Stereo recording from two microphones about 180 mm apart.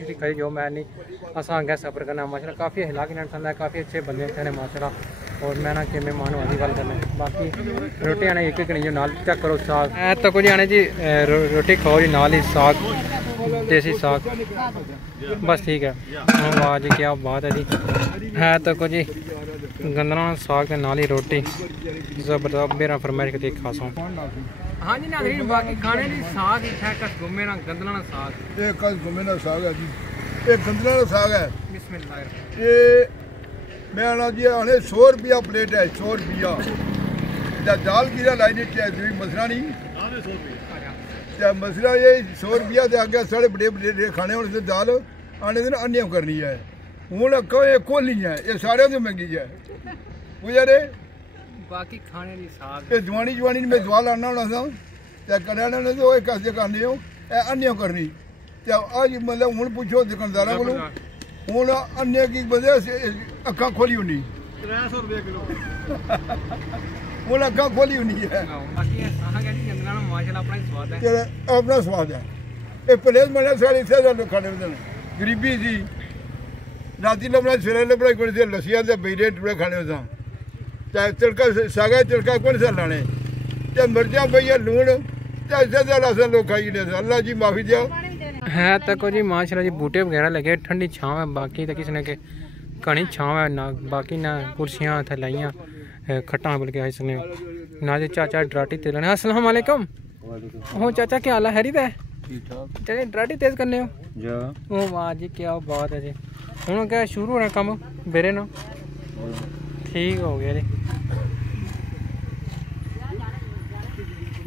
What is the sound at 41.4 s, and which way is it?
A man's voice, 10° left (ahead or behind).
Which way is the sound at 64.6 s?
60° left (ahead or behind).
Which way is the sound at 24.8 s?
10° right (ahead or behind).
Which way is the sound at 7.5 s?
60° right (ahead or behind).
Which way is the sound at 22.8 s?
5° left (ahead or behind).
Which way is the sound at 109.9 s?
5° left (ahead or behind).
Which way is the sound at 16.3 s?
5° right (ahead or behind).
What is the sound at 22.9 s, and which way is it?
Speech, 5° left (ahead or behind).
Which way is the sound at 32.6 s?
20° left (ahead or behind).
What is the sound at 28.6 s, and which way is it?
Speech, 20° left (ahead or behind).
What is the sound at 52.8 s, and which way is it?
A man's voice, 15° left (ahead or behind).